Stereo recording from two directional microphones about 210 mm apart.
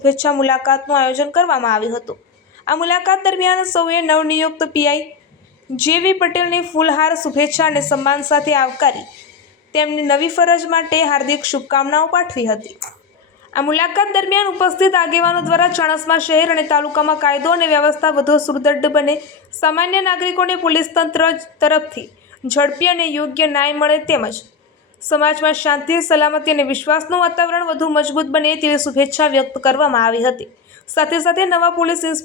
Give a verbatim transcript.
સ્વેચ્છા મુલાકાતનું આયોજન કરવામાં આવ્યું હતું। આ મુલાકાત દરમિયાન સૌએ નવનિયુક્ત પીઆઈ જેવી પટેલને ફૂલહાર, શુભેચ્છા અને સન્માન સાથે આવકારી તેમની નવી ફરજ માટે હાર્દિક શુભકામનાઓ પાઠવી હતી। આ મુલાકાત દરમિયાન ઉપસ્થિત આગેવાનો દ્વારા ચાણસ્મા શહેર અને તાલુકામાં કાયદો અને વ્યવસ્થા વધુ સુદૃઢ બને, સામાન્ય નાગરિકોને પોલીસ તંત્ર તરફથી ઝડપી અને યોગ્ય ન્યાય મળે તેમજ સમાજમાં શાંતિ, સલામતી અને વિશ્વાસનું વાતાવરણ વધુ મજબૂત બને તેવી શુભેચ્છા વ્યક્ત કરવામાં આવી હતી। સાથે સાથે નવા પોલીસ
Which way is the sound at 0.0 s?
10° left (ahead or behind).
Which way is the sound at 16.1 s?
10° left (ahead or behind).